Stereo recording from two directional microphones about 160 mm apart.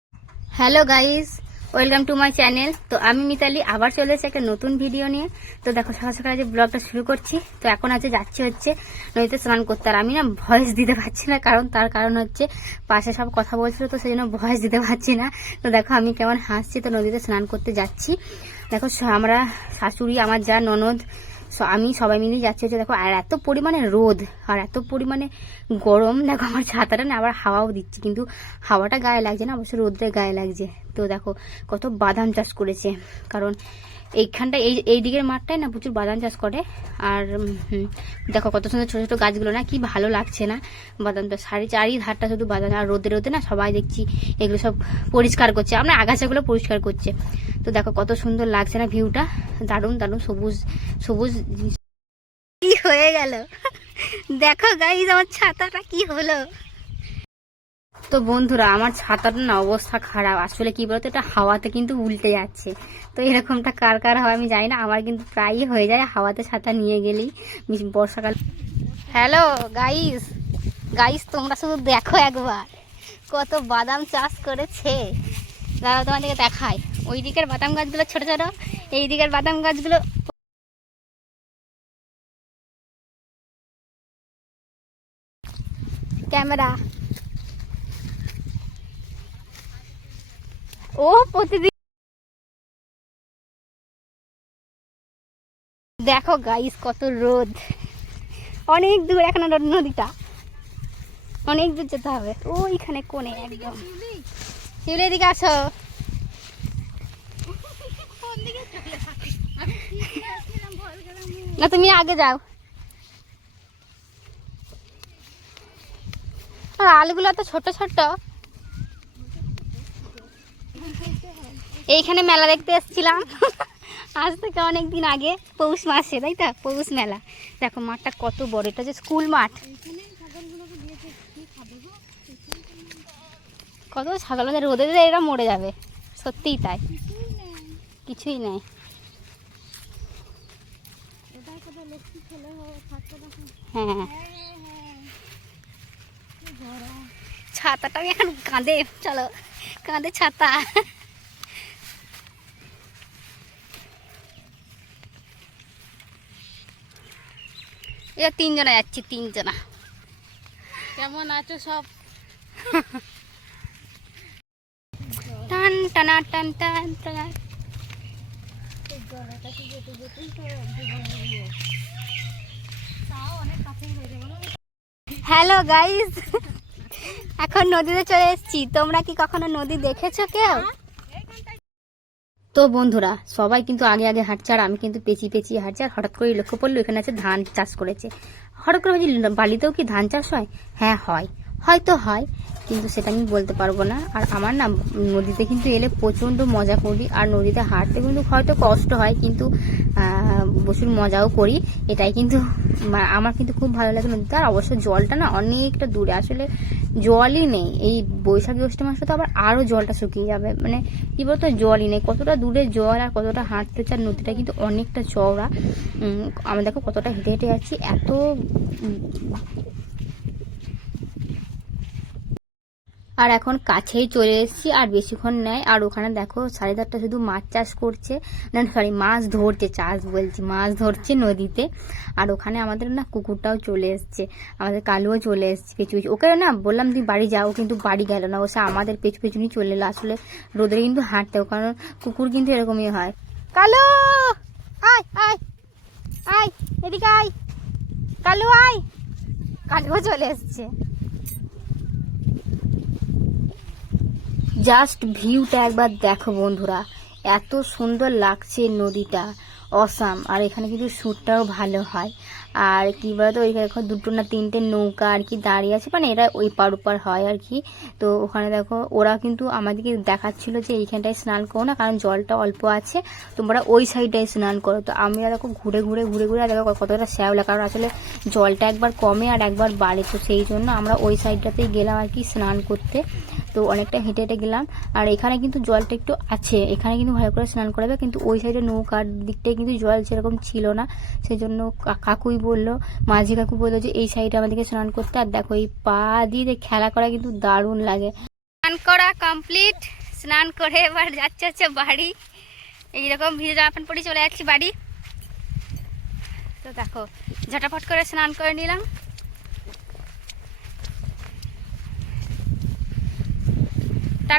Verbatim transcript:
Hello guys, welcome to my channel. তো আমি মিতালি আবার চলে এসেছি একটা নতুন ভিডিও নিয়ে। তো দেখো সকাল সকাল যে ব্লগটা শুরু করছি। তো এখন আজ যাচ্ছি হচ্ছে নদীতে স্নান করতে। আর আমি না ভয়েস দিতে পারছি না, কারণ তার কারণ হচ্ছে পাশে সব কথা বলছিল, তো সেই জন্য ভয়েস দিতে পারছি না। তো দেখো আমি কেমন হাসছি। তো নদীতে স্নান করতে যাচ্ছি। দেখো আমরা শাশুড়ি, আমার যা ননদ, আমি সবাই মিলেই যাচ্ছি হচ্ছে। দেখো আর এত পরিমাণে রোদ আর এত পরিমাণে গরম। দেখো আমার ছাতাটা না আবার হাওয়াও দিচ্ছে, কিন্তু হাওয়াটা গায়ে লাগছে না, অবশ্য রোদে গায়ে লাগছে। তো দেখো কত বাদাম চাষ করেছে, কারণ এইখানটা এই এই দিকের মাঠটায় না প্রচুর বাদাম চাষ করে। আর দেখো কত সুন্দর ছোটো ছোটো গাছগুলো না, কি ভালো লাগছে না বাদামটা। সারি চারি ধারটা শুধু বাদাম, আর রোদে রোদে না সবাই দেখছি এগুলো সব পরিষ্কার করছে, আমরা আগাছাগুলো পরিষ্কার করছে। তো দেখো কত সুন্দর লাগছে না ভিউটা, দারুণ দারুণ সবুজ সবুজ। কি হয়ে গেল দেখো গাইস, আমার ছাতাটা কি হলো। তো বন্ধুরা আমার ছাতাটার না অবস্থা খারাপ। আসলে কি বলতো, এটা হাওয়াতে কিন্তু উল্টে যাচ্ছে। তো এরকমটা কার কার হয় আমি জানি না, আমার কিন্তু প্রায়ই হয়ে যায় হাওয়াতে ছাতা নিয়ে গেলেই বর্ষাকাল। হ্যালো গাইস, গাইস তোমরা শুধু দেখো একবার কত বাদাম চাষ করেছে। দাদা তোমাদেরকে দেখায়, ওই দিকের বাদাম গাছগুলো ছোট ছোট, এই দিকের বাদাম গাছগুলো ক্যামেরা। ও প্রতিদিন দেখো গাইস কত রোদ, অনেক দূর এখন নদীটা, অনেক দূর যেতে হবে। ওইখানে কোণে একদম। শিউলি এদিকে আসো। না তুমি আগে যাও। আর আলুগুলো তো ছোট ছোট। এইখানে মেলা দেখতে এসেছিলাম আজ থেকে অনেকদিন আগে, পৌষ মাসে, তাই তো পৌষ মেলা। দেখো মাঠটা কত বড়, এটা যে স্কুল মাঠ। কত ছাগল রোদে দিলে এরা মরে যাবে, সত্যিই তাই, কিছুই নেই। হ্যাঁ ছাতাটা আমি এখন কাঁধে, চলো কাঁধে ছাতা। এটা তিনজনা যাচ্ছি, তিনজনা। কেমন আছো সব? টান টানা টান টান টান হ্যালো গাইস, এখন নদীতে চলে এসেছি। তোমরা কি কখনো নদী দেখেছো কেউ? তো বন্ধুরা, সবাই কিন্তু আগে আগে হাঁটছে আর আমি কিন্তু পেঁচিয়ে পেঁচিয়ে হাঁটছি। আর হঠাৎ করে লক্ষ্য পড়লো এখানে আছে ধান চাষ করেছে। হঠাৎ করে ভাবছি বালিতেও কি ধান চাষ হয়? হ্যাঁ হয়, হয়তো হয়, কিন্তু সেটা আমি বলতে পারবো না। আর আমার না নদীতে কিন্তু এলে প্রচণ্ড মজা করি। আর নদীতে হাঁটতে কিন্তু হয়তো কষ্ট হয়, কিন্তু প্রচুর মজাও করি। এটাই কিন্তু আমার কিন্তু খুব ভালো লাগে নদীতে। আর অবশ্য জলটা না অনেকটা দূরে, আসলে জলই নেই। এই বৈশাখ জ্যৈষ্ঠ মাসে তো আবার আরও জলটা শুকিয়ে যাবে, মানে কি বলতো জলই নেই। কতটা দূরে জল আর কতটা হাঁটতে হচ্ছে। আর নদীটা কিন্তু অনেকটা চওড়া। আমরা দেখো কতটা হেঁটে হেঁটে যাচ্ছি। এত আর এখন কাছেই চলে এসেছি, আর বেশিক্ষণ নেয়। আর ওখানে দেখো সাড়েদারটা শুধু মাছ চাষ করছে, না সরি মাছ ধরছে, চাষ বলছি মাছ ধরছে নদীতে। আর ওখানে আমাদের না কুকুরটাও চলে এসছে, আমাদের কালুও চলে এসছে পেছু পেছু। ওকে না বললাম তুই বাড়ি যাও, কিন্তু বাড়ি গেল না, ও সে আমাদের পেছু পেছুনি চলে এলো। আসলে রোদে কিন্তু হাঁটতেও, কারণ কুকুর কিন্তু এরকমই হয়। কালু আয় আয় আয় এদিকে আয়, কালু আয়। কালুও চলে এসছে। জাস্ট ভিউটা একবার দেখো বন্ধুরা, এত সুন্দর লাগছে নদীটা, অসাম। আর এখানে কিন্তু শ্যুটটাও ভালো হয়। আর কি বলতো ওইখানে এখন দুটো না তিনটে নৌকা আর কি দাঁড়িয়ে আছে, মানে এরা ওই পার ওপার হয় আর কি। তো ওখানে দেখো ওরা কিন্তু আমাদেরকে দেখাচ্ছিল যে এইখানটায় স্নান করো না, কারণ জলটা অল্প আছে, তোমরা ওই সাইডটায় স্নান করো। তো আমরা দেখো ঘুরে ঘুরে ঘুরে ঘুরে দেখো কতটা শ্যাওলা, কারণ আসলে জলটা একবার কমে আর একবার বাড়ে। তো সেই জন্য আমরা ওই সাইডটাতেই গেলাম আর কি স্নান করতে। তো অনেকটা হেঁটে হেঁটে গেলাম। আর এখানে কিন্তু জলটা একটু আছে, এখানে কিন্তু ভালো করে স্নান করাবে, কিন্তু ওই সাইডে নৌকার দিকটায় কিন্তু জল সেরকম ছিল না। সেই জন্য কাকুই বললো, মাঝি কাকু বললো যে এই সাইডে আমাদেরকে স্নান করতে। আর দেখো এই পা দিয়ে খেলা করা কিন্তু দারুণ লাগে। স্নান করা কমপ্লিট, স্নান করে এবার যাচ্ছে হচ্ছে বাড়ি। এইরকম ভিজে জামা প্যান্ট পরে চলে যাচ্ছি বাড়ি। তো দেখো ঝটাফট করে স্নান করে নিলাম।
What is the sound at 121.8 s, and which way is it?
Speech, centre (ahead or behind).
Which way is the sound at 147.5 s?
5° left (ahead or behind).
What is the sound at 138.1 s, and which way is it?
Speech, centre (ahead or behind).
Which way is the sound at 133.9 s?
5° left (ahead or behind).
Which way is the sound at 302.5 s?
5° left (ahead or behind).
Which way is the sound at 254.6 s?
25° right (ahead or behind).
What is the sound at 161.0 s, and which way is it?
Speech, 30° right (ahead or behind).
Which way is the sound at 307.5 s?
Centre (ahead or behind).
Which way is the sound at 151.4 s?
35° left (ahead or behind).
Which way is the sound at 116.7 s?
15° right (ahead or behind).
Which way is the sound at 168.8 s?
10° right (ahead or behind).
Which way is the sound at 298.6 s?
Centre (ahead or behind).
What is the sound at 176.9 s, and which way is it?
Speech, centre (ahead or behind).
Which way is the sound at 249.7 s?
20° right (ahead or behind).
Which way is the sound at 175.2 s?
10° left (ahead or behind).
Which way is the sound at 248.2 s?
15° right (ahead or behind).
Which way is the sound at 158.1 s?
15° left (ahead or behind).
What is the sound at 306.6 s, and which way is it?
Speech, 15° right (ahead or behind).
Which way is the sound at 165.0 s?
Centre (ahead or behind).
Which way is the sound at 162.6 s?
5° left (ahead or behind).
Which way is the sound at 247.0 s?
15° right (ahead or behind).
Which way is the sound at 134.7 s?
Centre (ahead or behind).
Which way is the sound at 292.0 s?
20° right (ahead or behind).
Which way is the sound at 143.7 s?
10° right (ahead or behind).